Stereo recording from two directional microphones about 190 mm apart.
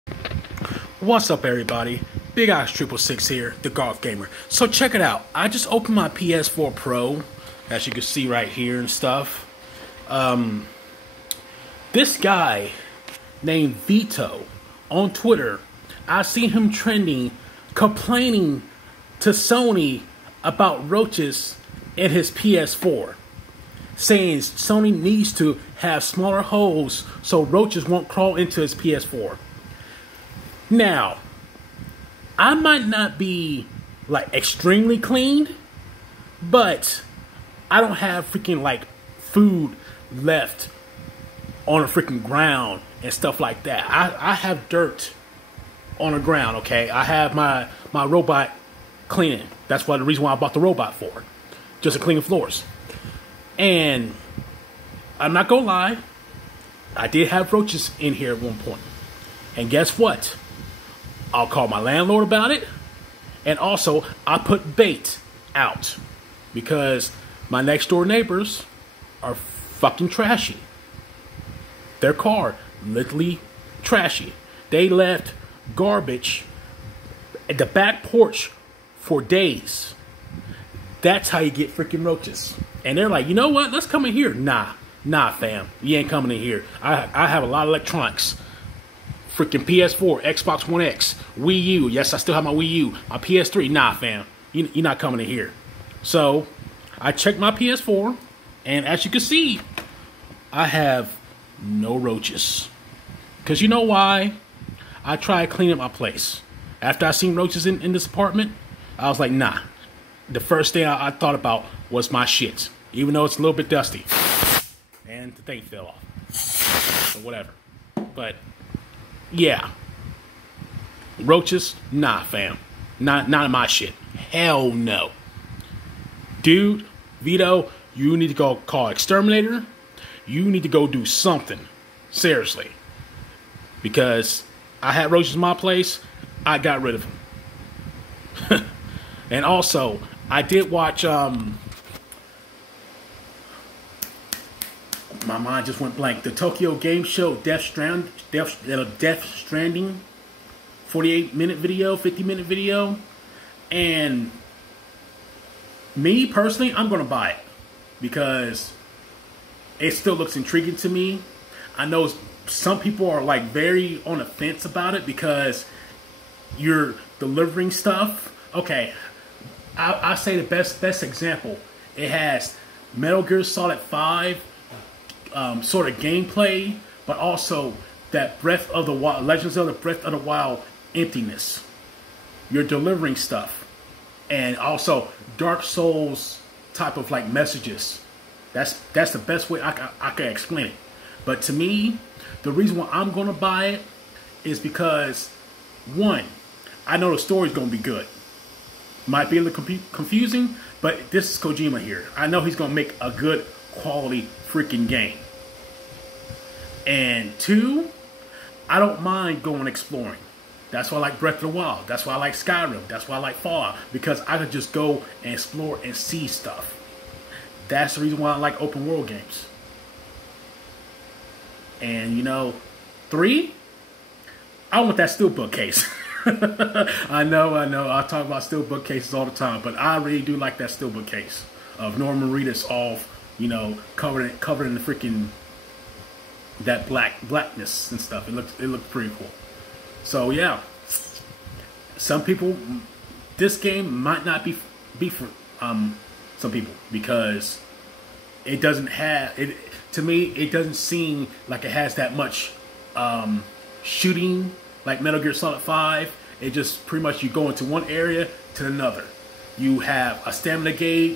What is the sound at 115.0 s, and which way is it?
Speech, 10° right (ahead or behind).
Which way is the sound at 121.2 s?
Centre (ahead or behind).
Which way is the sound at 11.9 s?
5° right (ahead or behind).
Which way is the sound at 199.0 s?
5° right (ahead or behind).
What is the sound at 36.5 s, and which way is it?
Speech, 5° right (ahead or behind).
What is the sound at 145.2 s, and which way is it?
Speech, 10° right (ahead or behind).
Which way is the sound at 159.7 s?
10° right (ahead or behind).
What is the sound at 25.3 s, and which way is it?
Speech, 10° right (ahead or behind).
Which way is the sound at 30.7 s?
10° right (ahead or behind).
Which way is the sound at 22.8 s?
10° right (ahead or behind).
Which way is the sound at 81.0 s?
10° right (ahead or behind).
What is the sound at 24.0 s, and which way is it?
Speech, 10° right (ahead or behind).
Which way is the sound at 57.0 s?
5° right (ahead or behind).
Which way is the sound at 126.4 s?
Centre (ahead or behind).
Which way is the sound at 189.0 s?
5° right (ahead or behind).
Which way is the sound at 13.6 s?
25° right (ahead or behind).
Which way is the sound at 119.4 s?
5° right (ahead or behind).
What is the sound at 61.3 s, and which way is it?
Speech, 5° right (ahead or behind).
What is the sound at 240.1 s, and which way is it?
Speech, 5° right (ahead or behind).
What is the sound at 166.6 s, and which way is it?
A man's voice, 5° right (ahead or behind).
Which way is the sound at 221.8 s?
5° right (ahead or behind).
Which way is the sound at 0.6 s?
10° right (ahead or behind).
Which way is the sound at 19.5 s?
5° right (ahead or behind).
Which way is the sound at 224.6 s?
5° right (ahead or behind).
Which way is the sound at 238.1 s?
5° right (ahead or behind).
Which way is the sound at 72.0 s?
10° right (ahead or behind).